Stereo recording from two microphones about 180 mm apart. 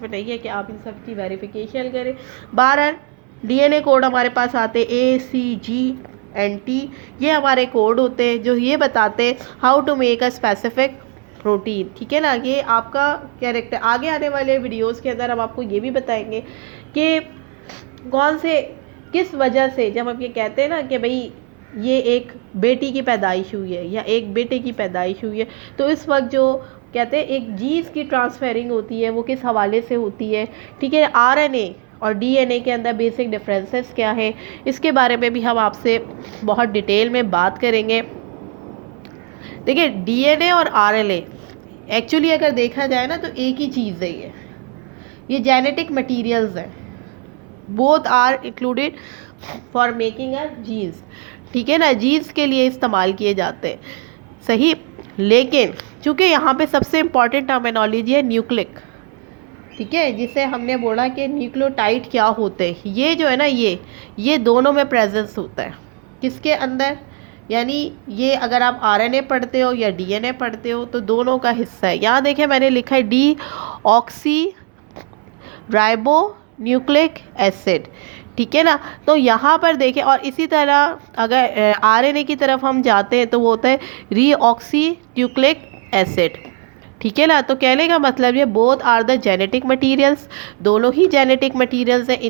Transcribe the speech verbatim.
बताइए कि आप इन सब की वेरिफिकेशन करें। बहरहाल डीएनए कोड हमारे पास आते ए सी जी एन टी, ये हमारे कोड होते हैं जो ये बताते हैं how to make a specific protein. ठीक है ना, ये आपका कैरेक्टर। आगे आने वाले वीडियोस के अंदर हम आपको ये भी बताएंगे कि कौन से किस वजह से जब हम ये कहते हैं ना कि भाई ये एक बेटी की पैदाइश हुई है या एक बेटे की पैदाइश हुई है, तो इस वक्त जो कहते हैं एक जीन्स की ट्रांसफेरिंग होती है वो किस हवाले से होती है। ठीक है, आरएनए और डीएनए के अंदर बेसिक डिफरेंसेस क्या है, इसके बारे में भी हम आपसे बहुत डिटेल में बात करेंगे। देखिए डीएनए और आरएनए एक्चुअली अगर देखा जाए ना तो एक ही चीज़ है, ये ये जेनेटिक मटेरियल्स हैं, both are included for making a jeans. ठीक है ना, जीन्स के लिए इस्तेमाल किए जाते हैं, सही। लेकिन चूँकि यहाँ पे सबसे इम्पॉर्टेंट टर्मिनोलॉजी है न्यूक्लिक, ठीक है, जिसे हमने बोला कि न्यूक्लियोटाइड क्या होते हैं। ये जो है ना ये ये दोनों में प्रेजेंस होता है, किसके अंदर, यानी ये अगर आप आरएनए पढ़ते हो या डीएनए पढ़ते हो तो दोनों का हिस्सा है। यहाँ देखें मैंने लिखा है D oxy ribo nucleic acid. ठीक है ना, तो यहाँ पर देखें, और इसी तरह अगर आरएनए की तरफ हम जाते हैं तो वो होता है री ऑक्सी न्यूक्लिक एसिड। ठीक है ना, तो कहने का मतलब ये both are the genetic materials, दोनों ही जेनेटिक मटेरियल्स हैं।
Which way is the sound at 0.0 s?
40° right (ahead or behind).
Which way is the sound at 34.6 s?
40° right (ahead or behind).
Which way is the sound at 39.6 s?
65° right (ahead or behind).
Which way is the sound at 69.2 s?
60° right (ahead or behind).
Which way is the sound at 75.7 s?
70° right (ahead or behind).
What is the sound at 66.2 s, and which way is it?
A woman's voice, 65° right (ahead or behind).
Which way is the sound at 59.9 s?
65° right (ahead or behind).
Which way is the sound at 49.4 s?
40° right (ahead or behind).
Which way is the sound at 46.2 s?
60° right (ahead or behind).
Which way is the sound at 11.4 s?
40° right (ahead or behind).